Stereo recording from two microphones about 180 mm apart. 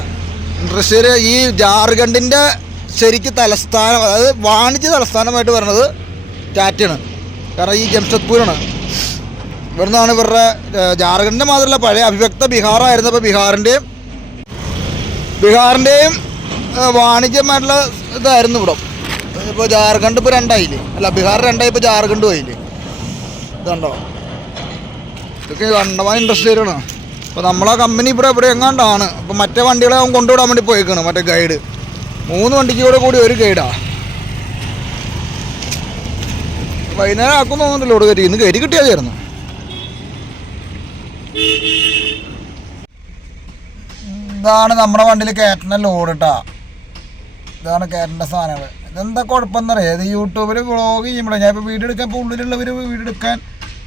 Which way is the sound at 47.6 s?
10° right (ahead or behind).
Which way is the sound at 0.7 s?
10° left (ahead or behind).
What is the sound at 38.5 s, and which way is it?
A man's voice, 5° left (ahead or behind).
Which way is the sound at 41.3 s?
75° left (ahead or behind).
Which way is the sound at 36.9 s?
5° left (ahead or behind).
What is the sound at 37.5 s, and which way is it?
A man's voice, 20° left (ahead or behind).